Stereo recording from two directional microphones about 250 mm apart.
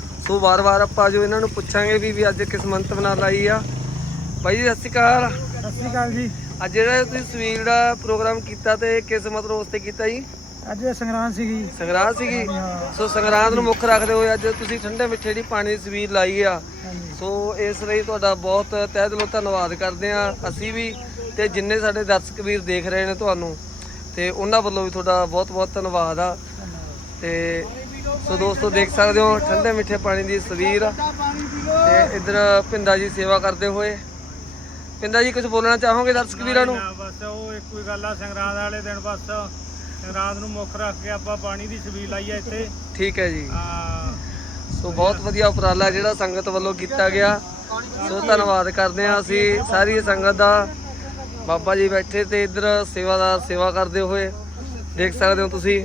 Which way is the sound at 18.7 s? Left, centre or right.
Centre.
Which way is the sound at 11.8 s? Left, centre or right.
Centre.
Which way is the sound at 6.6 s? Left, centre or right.
Centre.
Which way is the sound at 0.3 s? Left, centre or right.
Centre.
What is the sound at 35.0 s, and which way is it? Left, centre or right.
Speech, centre.